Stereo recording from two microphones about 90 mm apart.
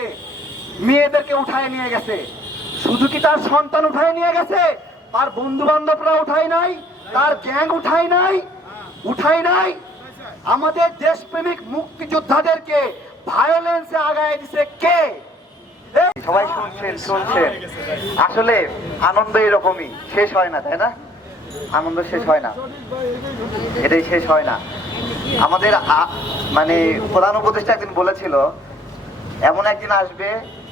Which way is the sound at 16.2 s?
30° left (ahead or behind).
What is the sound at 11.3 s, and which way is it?
A man's voice, 10° left (ahead or behind).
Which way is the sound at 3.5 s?
15° left (ahead or behind).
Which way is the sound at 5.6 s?
20° left (ahead or behind).